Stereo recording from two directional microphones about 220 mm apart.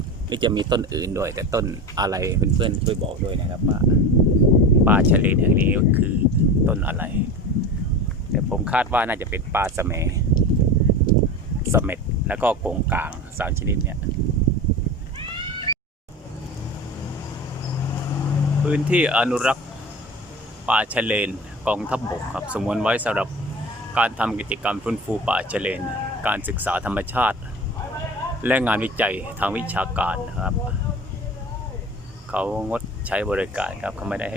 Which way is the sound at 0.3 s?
20° right (ahead or behind).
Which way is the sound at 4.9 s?
5° right (ahead or behind).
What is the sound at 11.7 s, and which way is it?
Speech, 10° right (ahead or behind).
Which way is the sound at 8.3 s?
Centre (ahead or behind).